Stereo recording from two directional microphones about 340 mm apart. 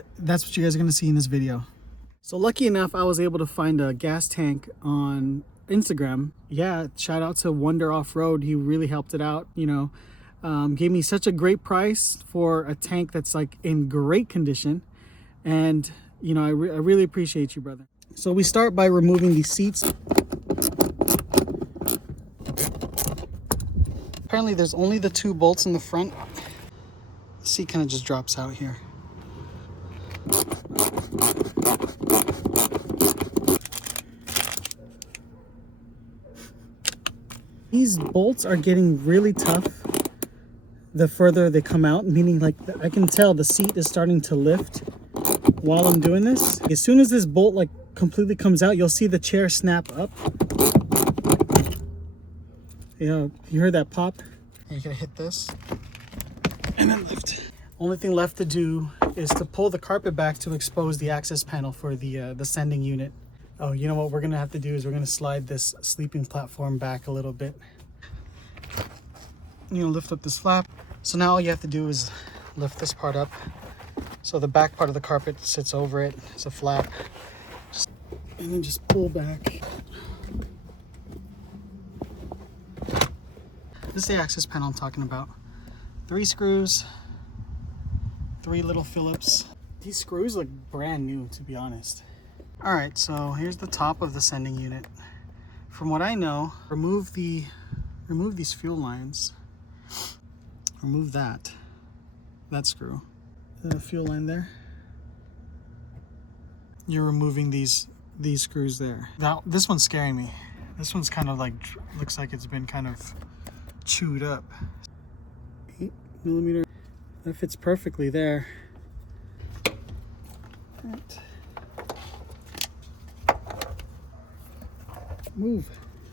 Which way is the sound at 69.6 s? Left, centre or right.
Centre.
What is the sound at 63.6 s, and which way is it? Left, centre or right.
Speech, centre.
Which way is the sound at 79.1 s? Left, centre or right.
Centre.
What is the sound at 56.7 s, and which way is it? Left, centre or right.
Speech, centre.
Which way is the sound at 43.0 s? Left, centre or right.
Centre.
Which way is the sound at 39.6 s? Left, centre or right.
Centre.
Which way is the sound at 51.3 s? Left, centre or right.
Centre.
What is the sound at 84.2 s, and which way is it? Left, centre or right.
Speech, centre.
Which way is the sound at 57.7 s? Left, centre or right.
Centre.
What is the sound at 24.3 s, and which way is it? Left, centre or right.
Speech, centre.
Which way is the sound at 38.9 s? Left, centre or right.
Centre.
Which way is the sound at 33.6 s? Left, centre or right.
Centre.